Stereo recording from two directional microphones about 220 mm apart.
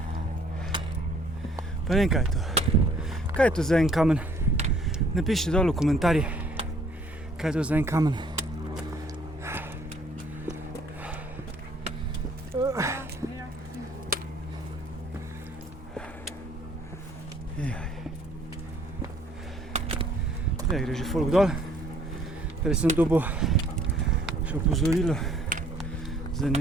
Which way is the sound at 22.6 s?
5° right (ahead or behind).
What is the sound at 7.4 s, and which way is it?
A man's voice, 5° right (ahead or behind).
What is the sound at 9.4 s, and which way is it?
Gasp, 10° right (ahead or behind).